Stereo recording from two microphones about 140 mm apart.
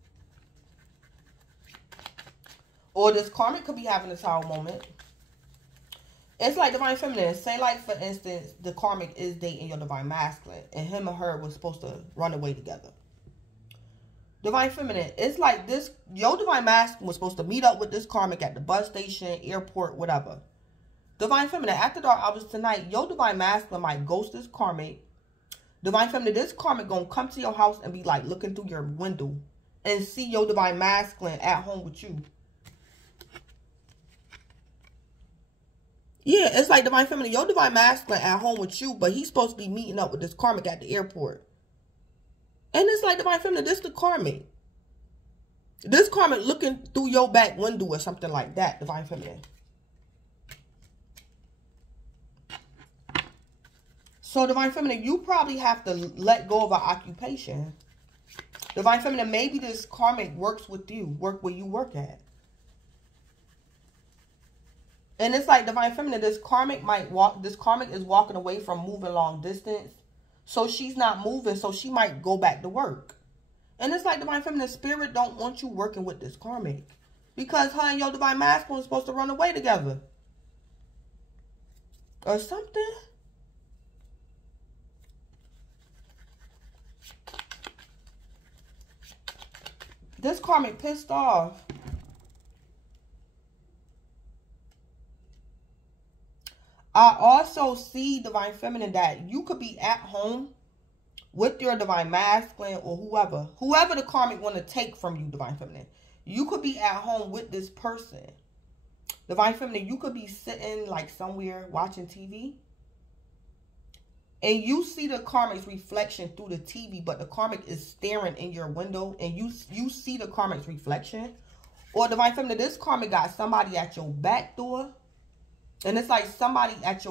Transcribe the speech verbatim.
Or this karmic could be having a child moment. It's like divine feminine. Say like, for instance, the karmic is dating your divine masculine. And him or her was supposed to run away together. Divine feminine. It's like this. Your divine masculine was supposed to meet up with this karmic at the bus station, airport, whatever. Divine feminine. After dark hours tonight, your divine masculine might ghost this karmic. Divine feminine. This karmic gonna come to your house and be like looking through your window. And see your divine masculine at home with you. Yeah, it's like divine feminine. Your divine masculine at home with you, but he's supposed to be meeting up with this karmic at the airport. And it's like divine feminine. This the karmic. This karmic looking through your back window or something like that. Divine feminine. So divine feminine, you probably have to let go of an occupation. Divine feminine, maybe this karmic works with you. Work where you work at. And it's like divine feminine, this karmic might walk, this karmic is walking away from moving long distance. So she's not moving, so she might go back to work. And it's like divine feminine, spirit don't want you working with this karmic. Because her and your divine masculine is supposed to run away together. Or something. This karmic pissed off. I also see, divine feminine, that you could be at home with your divine masculine or whoever. Whoever the karmic want to take from you, divine feminine. You could be at home with this person. Divine feminine, you could be sitting like somewhere watching T V. And you see the karmic's reflection through the T V, but the karmic is staring in your window. And you, you see the karmic's reflection. Or divine feminine, this karmic got somebody at your back door. And it's like somebody at your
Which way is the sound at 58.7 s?
25° left (ahead or behind).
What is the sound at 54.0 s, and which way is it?
Speech, 25° left (ahead or behind).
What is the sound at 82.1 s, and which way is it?
A woman's voice, 25° left (ahead or behind).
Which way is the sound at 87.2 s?
5° left (ahead or behind).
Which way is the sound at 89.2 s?
35° right (ahead or behind).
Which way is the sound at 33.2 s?
30° right (ahead or behind).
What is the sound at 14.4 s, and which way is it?
A woman's voice, 20° left (ahead or behind).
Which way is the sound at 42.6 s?
35° left (ahead or behind).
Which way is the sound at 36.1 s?
35° left (ahead or behind).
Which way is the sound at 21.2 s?
20° left (ahead or behind).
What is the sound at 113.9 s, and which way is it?
Speech, 20° left (ahead or behind).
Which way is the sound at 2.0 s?
30° right (ahead or behind).